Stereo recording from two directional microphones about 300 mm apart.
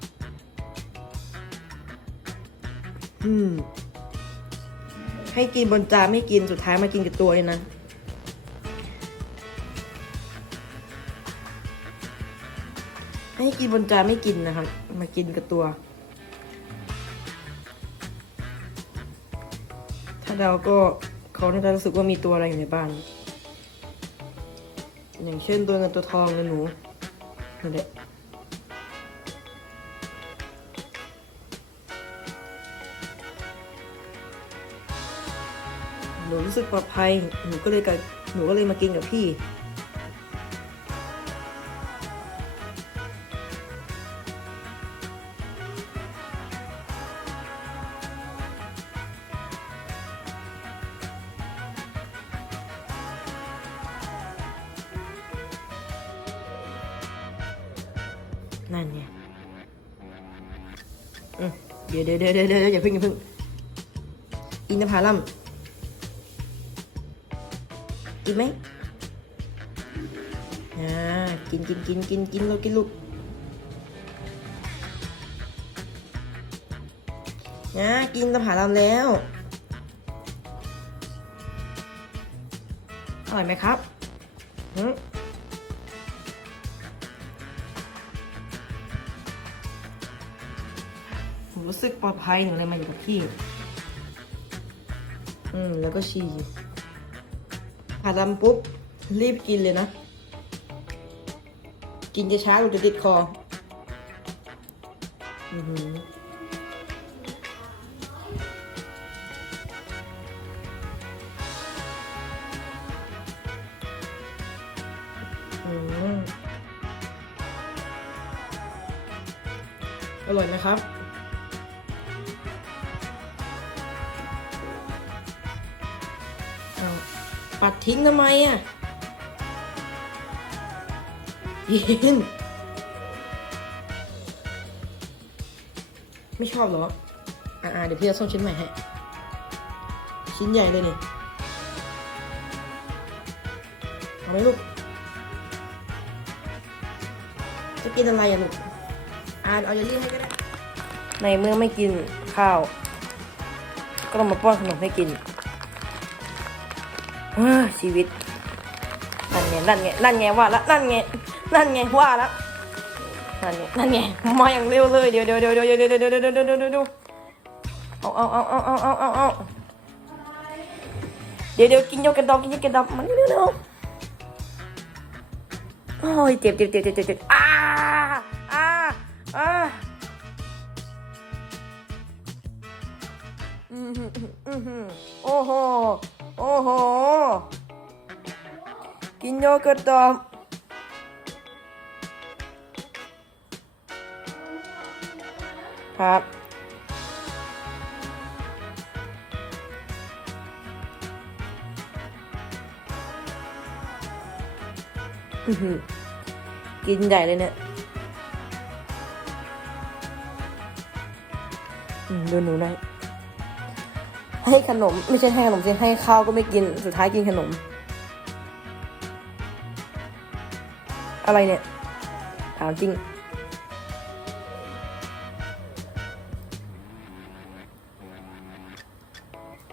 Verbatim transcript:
อืมให้กินบนจานไม่กินสุดท้ายมากินกับตัวเลยนะให้กินบนจานไม่กินนะครับมากินกับตัวถ้าเราก็เขาน่าจะรู้สึกว่ามีตัวอะไรอยู่ในบ้านอย่างเช่นตัวเงินตัวทองเลยหนูนี่แหละหนูรู้สึกปลอดภัยหนูก็เลยกับหนูก็เลยมากินกับพี่นั่นไงเดี๋ยวเดี๋ยวเดี๋ยวเดี๋ยวอย่าพึ่งอย่าพึ่งอินทผลัมกินไหมอ่ากินกินกินกินกินลูกกินลูกนะกินอินทผลัมแล้วอร่อยไหมครับอืมรู้สึกปลอดภัยหนึ่งเลยมาอยู่กับพี่อืมแล้วก็ฉี่ผ่าดำปุ๊บรีบกินเลยนะกินจะช้าหรือจะติดคออือหืออืมอร่อยนะครับปัดทิ้งทำไมอ่ะกินไม่ชอบเหรออ่าเดี๋ยวพี่จะส่งชิ้นใหม่ให้ชิ้นใหญ่เลยนี่เอาไหมลูกจะกินอะไรอ่ะลูกอ่าเอาเยลลี่ให้ก็ได้ในเมื่อไม่กินข้าวก็ต้องมาป้อนขนมให้กินชีวิตนั่นไงนั่นไงนั่นไงว่าละนั่นไงนั่นไงว่าละนั่นไงนั่นไงมาอย่างเร็วเลยเดี๋ยวเดี๋ยวเดี๋ยวเดี๋ยวเดี๋ยวเดี๋ยวเดี๋ยวเดี๋ยวเดี๋ยวเดี๋ยวเดี๋ยวเอาเอาเอาเอาเอาเอาเอาเอาเดี๋ยวเดี๋ยวกินโยกระดองกินโยกระดองมันเร็วเร็วโอ้ยเจ็บเจ็บเจ็บเจ็บเจ็บอ้าอ้าอ้าอืมอืมโอ้โหโอ้โหกินโยเกิร์ตต่อครับกินใหญ่เลยเนี่ยดูหนูหน่อยให้ขนมไม่ใช่ให้ขนมสิให้ข้าวก็ไม่กินสุดท้ายกินขนมอะไรเนี่ยถามจริง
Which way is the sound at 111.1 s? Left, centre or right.
Centre.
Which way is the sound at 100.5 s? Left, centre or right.
Centre.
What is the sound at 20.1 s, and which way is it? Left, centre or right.
A woman's voice, centre.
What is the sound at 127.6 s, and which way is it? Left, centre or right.
A woman's voice, centre.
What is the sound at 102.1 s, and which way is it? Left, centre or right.
Speech, centre.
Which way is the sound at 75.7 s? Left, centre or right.
Centre.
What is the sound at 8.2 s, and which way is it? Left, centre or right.
Music, centre.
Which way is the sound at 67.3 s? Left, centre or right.
Centre.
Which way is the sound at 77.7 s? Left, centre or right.
Centre.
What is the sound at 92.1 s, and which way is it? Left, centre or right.
Speech, centre.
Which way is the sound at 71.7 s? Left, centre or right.
Centre.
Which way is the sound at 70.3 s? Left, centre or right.
Centre.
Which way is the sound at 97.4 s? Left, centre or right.
Centre.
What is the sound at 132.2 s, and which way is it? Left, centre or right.
Music, centre.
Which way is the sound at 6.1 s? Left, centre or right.
Centre.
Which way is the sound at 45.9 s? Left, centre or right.
Centre.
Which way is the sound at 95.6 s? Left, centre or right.
Centre.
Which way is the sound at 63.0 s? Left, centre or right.
Centre.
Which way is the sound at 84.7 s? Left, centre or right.
Centre.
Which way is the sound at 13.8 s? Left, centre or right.
Centre.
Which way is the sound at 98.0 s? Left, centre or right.
Centre.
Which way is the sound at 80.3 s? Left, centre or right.
Centre.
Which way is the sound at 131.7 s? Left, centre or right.
Centre.